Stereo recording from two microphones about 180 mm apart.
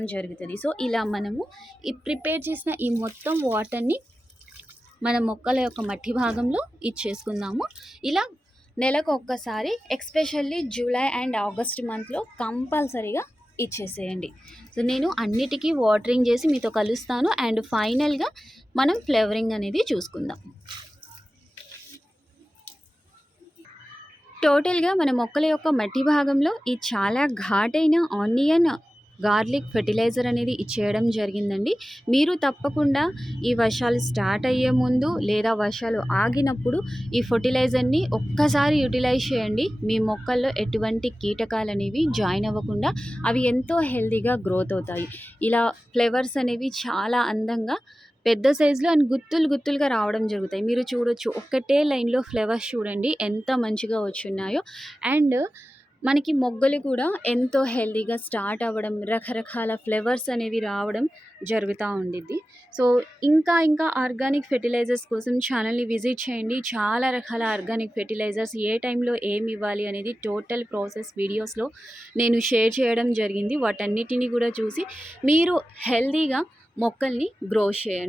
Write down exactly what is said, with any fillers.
జరుగుతుంది. సో ఇలా మనము ఈ ప్రిపేర్ చేసిన ఈ మొత్తం వాటర్ని మన మొక్కల యొక్క మట్టి భాగంలో ఇచ్చేసుకుందాము. ఇలా నెలకు ఒక్కసారి ఎక్స్పెషల్లీ జూలై అండ్ ఆగస్ట్ మంత్లో కంపల్సరీగా ఇచ్చేసేయండి. సో నేను అన్నిటికీ వాటరింగ్ చేసి మీతో కలుస్తాను అండ్ ఫైనల్గా మనం ఫ్లేవరింగ్ అనేది చూసుకుందాం. టోటల్గా మన మొక్కల యొక్క మట్టి భాగంలో ఈ చాలా ఘాటైన ఆనియన్ గార్లిక్ ఫెర్టిలైజర్ అనేది ఇచ్చేయడం జరిగిందండి. మీరు తప్పకుండా ఈ వర్షాలు స్టార్ట్ అయ్యే ముందు లేదా వర్షాలు ఆగినప్పుడు ఈ ఫెర్టిలైజర్ని ఒక్కసారి యూటిలైజ్ చేయండి. మీ మొక్కల్లో ఎటువంటి కీటకాలు అనేవి జాయిన్ అవ్వకుండా అవి ఎంతో హెల్తీగా గ్రోత్ అవుతాయి. ఇలా ఫ్లవర్స్ అనేవి చాలా అందంగా పెద్ద సైజులో అండ్ గుత్తులు గుత్తులుగా రావడం జరుగుతాయి. మీరు చూడొచ్చు ఒక్కటే లైన్లో ఫ్లవర్స్ చూడండి ఎంత మంచిగా వచ్చున్నాయో. అండ్ మనకి మొగ్గలు కూడా ఎంతో హెల్తీగా స్టార్ట్ అవ్వడం, రకరకాల ఫ్లేవర్స్ అనేవి రావడం జరుగుతూ ఉండిద్ది. సో ఇంకా ఇంకా ఆర్గానిక్ ఫెర్టిలైజర్స్ కోసం ఛానల్ని విజిట్ చేయండి. చాలా రకాల ఆర్గానిక్ ఫెర్టిలైజర్స్ ఏ టైంలో ఏమి ఇవ్వాలి అనేది టోటల్ ప్రాసెస్ వీడియోస్లో నేను షేర్ చేయడం జరిగింది. వాటన్నిటిని కూడా చూసి మీరు హెల్తీగా మొక్కల్ని గ్రో చేయండి.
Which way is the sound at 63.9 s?
10° right (ahead or behind).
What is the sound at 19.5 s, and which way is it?
Speech, centre (ahead or behind).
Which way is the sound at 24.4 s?
5° left (ahead or behind).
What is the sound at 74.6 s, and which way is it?
A woman's voice, centre (ahead or behind).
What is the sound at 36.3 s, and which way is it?
Speech, 20° left (ahead or behind).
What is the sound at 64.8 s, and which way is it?
Speech, 5° left (ahead or behind).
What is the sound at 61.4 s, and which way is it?
Speech, 10° right (ahead or behind).